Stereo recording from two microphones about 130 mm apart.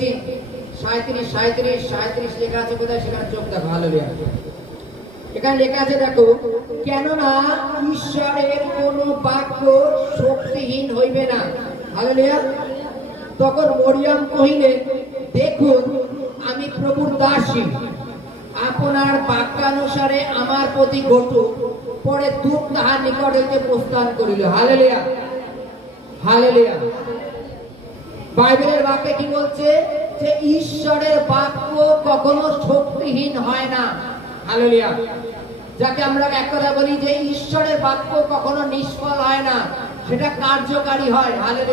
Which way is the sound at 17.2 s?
60° right (ahead or behind).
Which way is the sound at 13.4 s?
65° right (ahead or behind).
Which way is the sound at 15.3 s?
60° right (ahead or behind).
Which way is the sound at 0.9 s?
60° right (ahead or behind).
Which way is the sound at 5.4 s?
65° right (ahead or behind).